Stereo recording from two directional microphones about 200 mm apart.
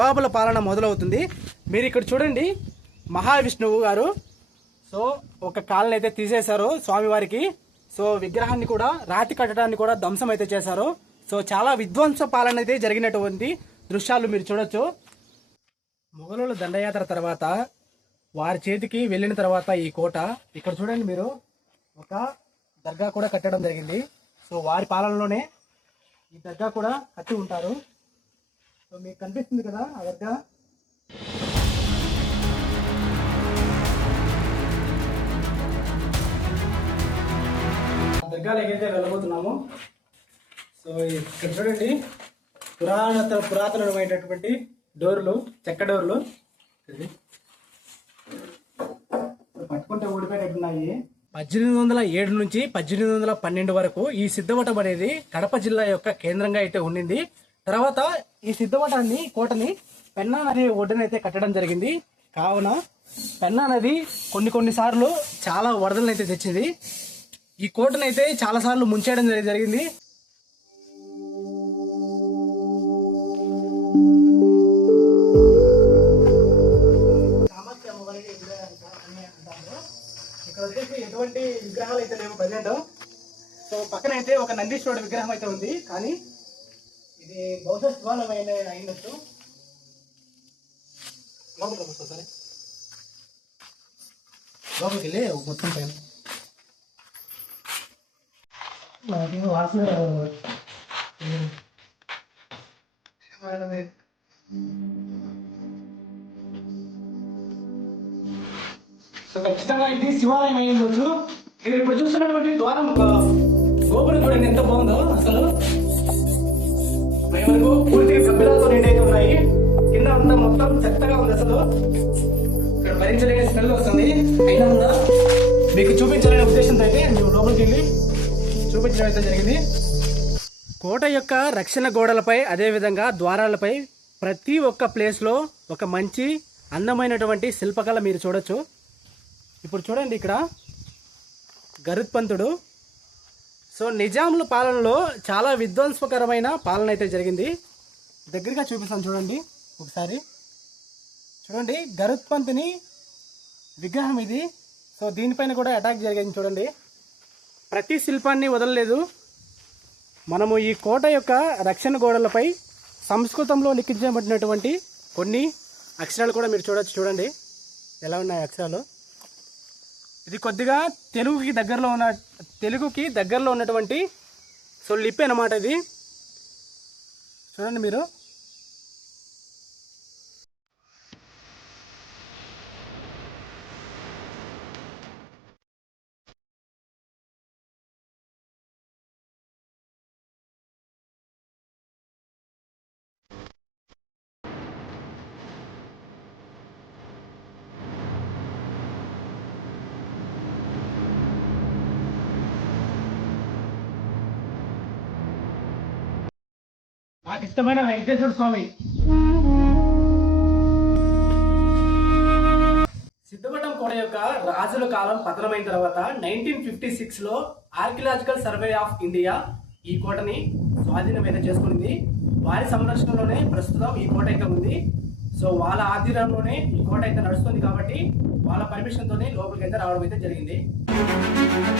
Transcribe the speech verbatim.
నవాబుల పాలన మొదలవుతుంది. మీరు ఇక్కడ చూడండి, మహావిష్ణువు గారు సో ఒక కాళ్ళని అయితే తీసేశారు స్వామివారికి. సో విగ్రహాన్ని కూడా, రాతి కట్టడాన్ని కూడా ధ్వంసం అయితే చేశారు. సో చాలా విధ్వంస పాలన అయితే జరిగినటువంటి దృశ్యాలు మీరు చూడొచ్చు. మొఘలుల దండయాత్ర తర్వాత వారి చేతికి వెళ్ళిన తర్వాత ఈ కోట ఇక్కడ చూడండి మీరు, ఒక దర్గా కూడా కట్టడం జరిగింది. సో వారి పాలనలోనే ఈ దర్గా కూడా కట్టి ఉంటారు. సో మీకు కనిపిస్తుంది కదా ఆ దర్గా. దర్గాలోకి అయితే వెళ్ళబోతున్నాము. సో ఇక్కడ చూడండి, పురాతన పురాతనమైనటువంటి డోర్లు, చెక్క డోర్లు పట్టుకుంటే ఊడిపోయేటట్టున్నాయి. పద్దెనిమిది వందల ఏడు నుంచి పద్దెనిమిది వందల పన్నెండు వరకు ఈ సిద్ధవటం అనేది కడప జిల్లా యొక్క కేంద్రంగా అయితే ఉండింది. తర్వాత ఈ సిద్ధవటాన్ని, కోటని పెన్నా నది ఒడ్డునైతే కట్టడం జరిగింది. కావున పెన్నా నది కొన్ని కొన్ని సార్లు చాలా వరదలను అయితే తెచ్చింది. ఈ కోటనైతే చాలా సార్లు ముంచేయడం జరిగింది. ఇక్కడ వచ్చేసి ఎటువంటి విగ్రహాలు అయితే లేవు ప్రజెంట్. సో పక్కన అయితే ఒక నందీశ్వరుడు విగ్రహం అయితే ఉంది, కానీ ఇది బహుశా శివాలయం అయినట్టు. లోపలికి సరే లోపలికి వెళ్ళి మొత్తం పైన వాసన సో ఖచ్చితంగా ఇది శివాలయం అయ్యిండొచ్చు. మీరు ఇప్పుడు చూస్తున్నటువంటి ద్వారం, గోపురం చూడండి ఎంత బాగుందో. అసలు మేము పూర్తిగా కబ్బిలాలతో నిండి అయితే ఉన్నాయి. కింద అంతా మొత్తం చెత్తగా ఉంది. అసలు ఇక్కడ భరించలేని స్మెల్ వస్తుంది. అయినా కూడా మీకు చూపించాలనే ఉద్దేశంతో అయితే మేము లోపలికి వెళ్ళి చూపించడం అయితే జరిగింది. కోట యొక్క రక్షణ గోడలపై, అదేవిధంగా ద్వారాలపై ప్రతి ఒక్క ప్లేస్లో ఒక మంచి అందమైనటువంటి శిల్పకళ మీరు చూడొచ్చు. ఇప్పుడు చూడండి, ఇక్కడ గరుత్పంతుడు. సో నిజాముల పాలనలో చాలా విధ్వంసకరమైన పాలన అయితే జరిగింది. దగ్గరగా చూపిస్తాను చూడండి ఒకసారి. చూడండి గరుత్పంతుని విగ్రహం ఇది. సో దీనిపైన కూడా అటాక్ జరిగింది చూడండి. ప్రతి శిల్పాన్ని వదలలేదు. మనము ఈ కోట యొక్క రక్షణ గోడలపై సంస్కృతంలో లిఖించబడినటువంటి కొన్ని అక్షరాలు కూడా మీరు చూడొచ్చు. చూడండి ఎలా ఉన్నాయి అక్షరాలు. ఇది కొద్దిగా తెలుగుకి దగ్గరలో ఉన్న తెలుగుకి దగ్గరలో ఉన్నటువంటి సో లిపి అన్నమాట ఇది. చూడండి మీరు. నాకు ఇష్టమైన వెంకటేశ్వర స్వామి. సిద్ధవటం కోట యొక్క రాజుల కాలం పతనమైన తర్వాత నైన్టీన్ ఫిఫ్టీ సిక్స్ లో ఆర్కియలాజికల్ సర్వే ఆఫ్ ఇండియా ఈ కోటని స్వాధీనం అయితే చేసుకుంది. వారి సంరక్షణలోనే ప్రస్తుతం ఈ కోట అయితే ఉంది. సో వాళ్ళ ఆధీనంలోనే ఈ కోట అయితే నడుస్తుంది కాబట్టి వాళ్ళ పర్మిషన్ తోనే లోపలికి అయితే రావడం అయితే జరిగింది.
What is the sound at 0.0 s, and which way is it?
Speech, centre (ahead or behind).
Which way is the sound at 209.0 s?
Centre (ahead or behind).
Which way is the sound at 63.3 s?
25° right (ahead or behind).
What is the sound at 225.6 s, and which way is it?
Speech, centre (ahead or behind).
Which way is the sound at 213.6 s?
Centre (ahead or behind).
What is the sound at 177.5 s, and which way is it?
Cricket, 15° left (ahead or behind).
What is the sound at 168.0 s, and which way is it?
Cricket, 15° left (ahead or behind).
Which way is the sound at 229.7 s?
Centre (ahead or behind).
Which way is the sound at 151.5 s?
15° left (ahead or behind).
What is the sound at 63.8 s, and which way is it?
Speech, 5° right (ahead or behind).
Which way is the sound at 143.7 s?
Centre (ahead or behind).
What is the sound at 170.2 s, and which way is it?
Speech, 5° left (ahead or behind).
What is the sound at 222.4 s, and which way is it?
Speech, centre (ahead or behind).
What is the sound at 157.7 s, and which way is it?
Speech, centre (ahead or behind).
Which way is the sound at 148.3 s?
15° left (ahead or behind).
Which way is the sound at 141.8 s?
Centre (ahead or behind).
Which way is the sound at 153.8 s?
15° left (ahead or behind).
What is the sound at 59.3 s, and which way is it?
Speech, 20° right (ahead or behind).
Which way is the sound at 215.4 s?
Centre (ahead or behind).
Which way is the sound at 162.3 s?
10° right (ahead or behind).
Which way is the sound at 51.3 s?
Centre (ahead or behind).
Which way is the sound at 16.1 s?
Centre (ahead or behind).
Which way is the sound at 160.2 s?
10° right (ahead or behind).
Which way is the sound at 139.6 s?
10° right (ahead or behind).